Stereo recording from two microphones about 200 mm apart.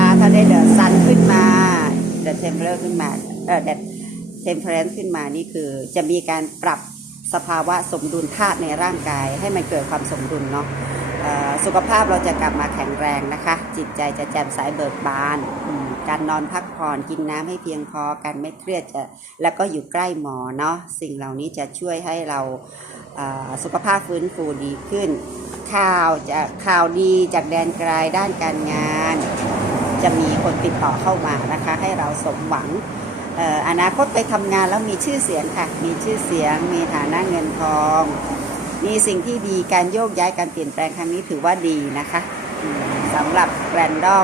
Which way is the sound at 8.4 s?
40° right (ahead or behind).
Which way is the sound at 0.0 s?
35° right (ahead or behind).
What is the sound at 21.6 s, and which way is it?
Speech, 40° right (ahead or behind).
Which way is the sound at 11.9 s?
40° right (ahead or behind).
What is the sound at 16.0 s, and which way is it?
Speech, 40° right (ahead or behind).